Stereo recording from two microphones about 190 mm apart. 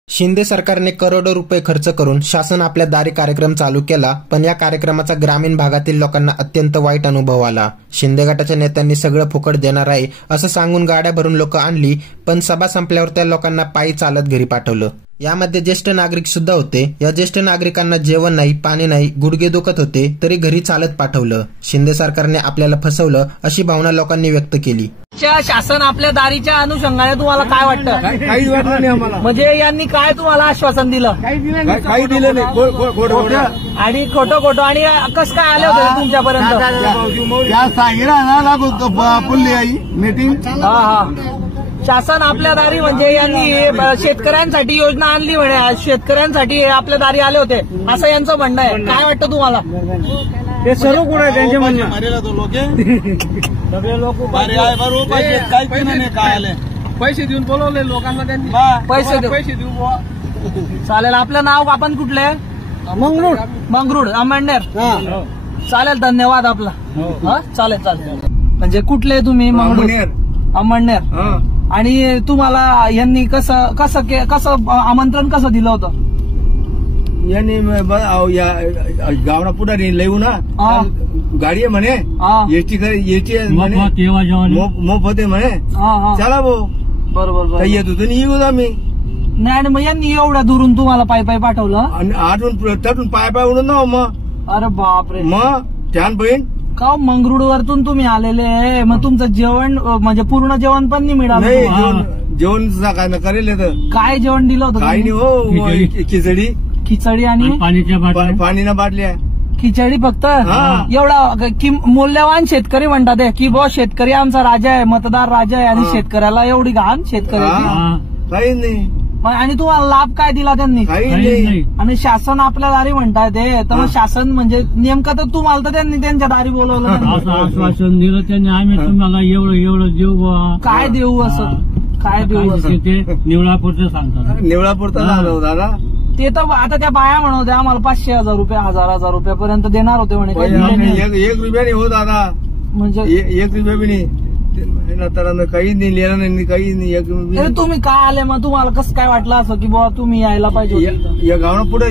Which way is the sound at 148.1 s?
25° right (ahead or behind).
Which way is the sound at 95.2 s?
Centre (ahead or behind).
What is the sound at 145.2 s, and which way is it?
Speech, centre (ahead or behind).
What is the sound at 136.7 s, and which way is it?
Speech, 30° right (ahead or behind).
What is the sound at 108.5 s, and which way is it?
Speech, centre (ahead or behind).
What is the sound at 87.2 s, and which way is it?
Speech, centre (ahead or behind).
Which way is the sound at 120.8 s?
Centre (ahead or behind).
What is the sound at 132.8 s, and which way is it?
A man's voice, 30° right (ahead or behind).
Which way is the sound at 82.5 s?
Centre (ahead or behind).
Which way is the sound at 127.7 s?
25° right (ahead or behind).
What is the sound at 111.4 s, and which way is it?
Speech, centre (ahead or behind).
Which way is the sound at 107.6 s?
Centre (ahead or behind).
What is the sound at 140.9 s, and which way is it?
Speech, centre (ahead or behind).